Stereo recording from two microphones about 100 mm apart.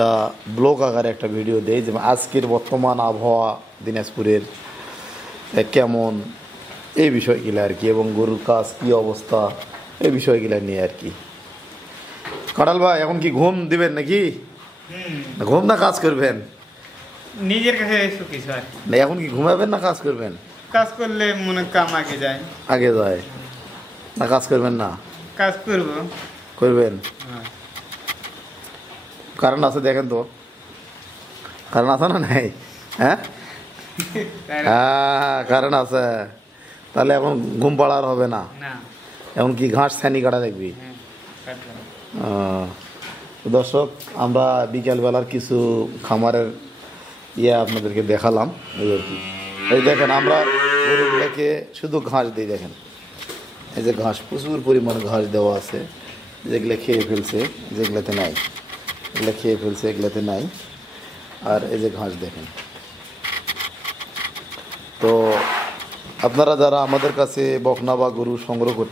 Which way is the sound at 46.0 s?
15° right (ahead or behind).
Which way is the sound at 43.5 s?
20° right (ahead or behind).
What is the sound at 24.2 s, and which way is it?
Speech, 15° right (ahead or behind).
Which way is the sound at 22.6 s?
10° right (ahead or behind).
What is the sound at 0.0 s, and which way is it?
Speech, centre (ahead or behind).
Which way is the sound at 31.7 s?
15° right (ahead or behind).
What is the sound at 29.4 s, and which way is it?
Speech, 15° right (ahead or behind).